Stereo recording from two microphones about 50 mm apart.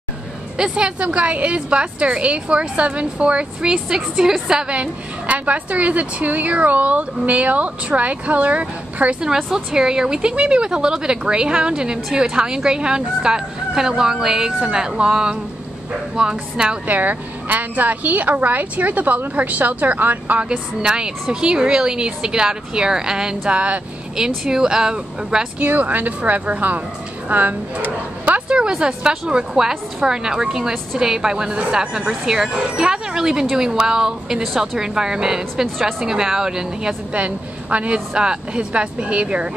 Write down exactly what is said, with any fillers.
This handsome guy is Buster, A four seven four three six two seven, and Buster is a two-year-old male tricolor Parson Russell Terrier. We think maybe with a little bit of Greyhound in him too, Italian Greyhound. He's got kind of long legs and that long, long snout there. And uh, he arrived here at the Baldwin Park shelter on August ninth, so he really needs to get out of here and uh, into a rescue and a forever home. Um, Buster was a special request for our networking list today by one of the staff members here. He hasn't really been doing well in the shelter environment. It's been stressing him out and he hasn't been on his, uh, his best behavior.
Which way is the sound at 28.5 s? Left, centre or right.
Centre.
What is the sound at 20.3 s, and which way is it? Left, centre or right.
A woman's voice, centre.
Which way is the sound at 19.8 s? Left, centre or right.
Right.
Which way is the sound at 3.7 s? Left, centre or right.
Centre.